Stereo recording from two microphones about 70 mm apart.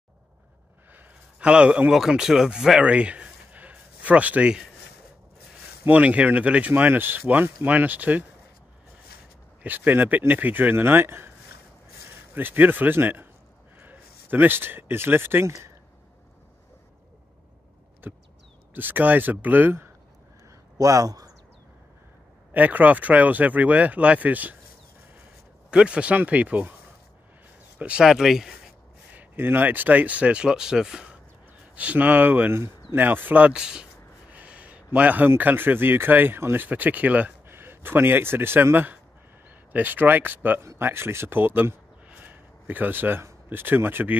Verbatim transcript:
Hello and welcome to a very frosty morning here in the village, minus one, minus two. It's been a bit nippy during the night, but it's beautiful, isn't it? The mist is lifting, the, the skies are blue, wow. Aircraft trails everywhere. Life is good for some people, but sadly in the United States there's lots of snow and now floods. My home country of the U K, on this particular twenty-eighth of December, there's strikes, but I actually support them because uh, there's too much abuse.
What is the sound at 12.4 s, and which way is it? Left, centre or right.
Speech, right.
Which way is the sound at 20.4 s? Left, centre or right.
Right.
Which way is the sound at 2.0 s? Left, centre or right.
Centre.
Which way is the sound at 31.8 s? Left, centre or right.
Right.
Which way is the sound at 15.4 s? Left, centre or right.
Right.